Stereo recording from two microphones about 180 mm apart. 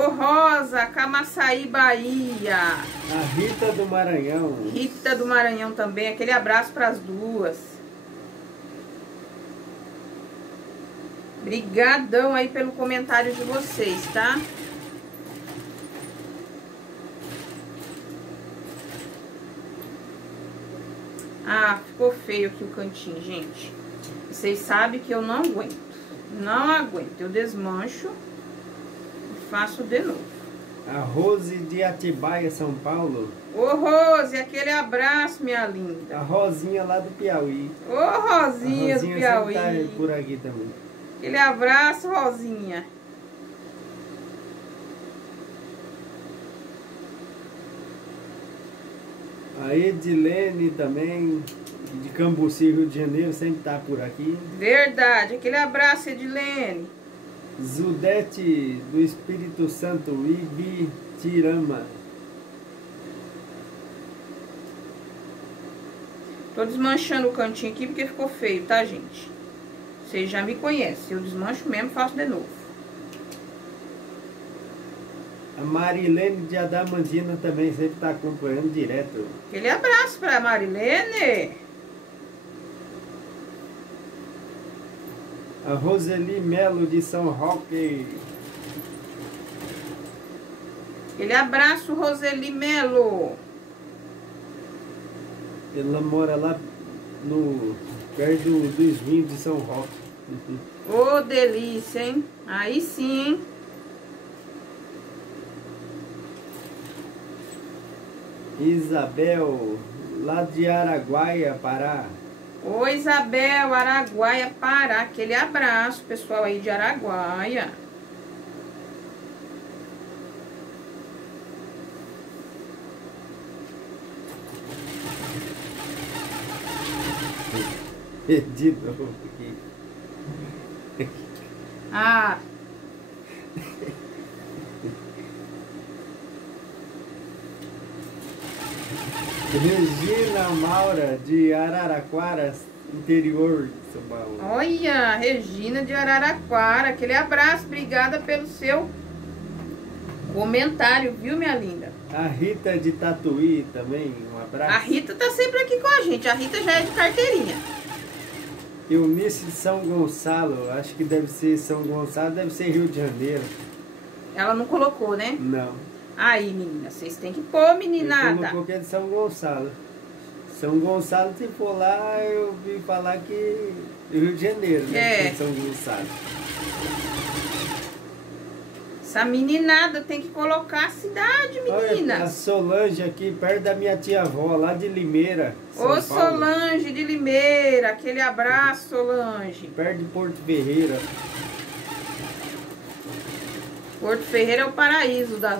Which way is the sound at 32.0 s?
55° right (ahead or behind).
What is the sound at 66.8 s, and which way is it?
A woman's voice, centre (ahead or behind).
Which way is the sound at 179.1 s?
Centre (ahead or behind).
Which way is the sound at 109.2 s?
55° right (ahead or behind).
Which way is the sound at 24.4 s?
Centre (ahead or behind).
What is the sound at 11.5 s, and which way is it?
A woman's voice, centre (ahead or behind).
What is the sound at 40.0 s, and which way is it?
Speech, 60° right (ahead or behind).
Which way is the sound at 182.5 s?
60° right (ahead or behind).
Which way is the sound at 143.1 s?
55° right (ahead or behind).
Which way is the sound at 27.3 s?
Centre (ahead or behind).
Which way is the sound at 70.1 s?
Centre (ahead or behind).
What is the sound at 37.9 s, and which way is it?
Speech, centre (ahead or behind).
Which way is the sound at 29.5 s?
Centre (ahead or behind).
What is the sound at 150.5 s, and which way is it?
A woman's voice, centre (ahead or behind).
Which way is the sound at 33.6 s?
Centre (ahead or behind).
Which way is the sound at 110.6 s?
50° right (ahead or behind).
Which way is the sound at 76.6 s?
55° right (ahead or behind).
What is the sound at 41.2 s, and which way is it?
Speech, centre (ahead or behind).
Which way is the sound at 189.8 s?
60° right (ahead or behind).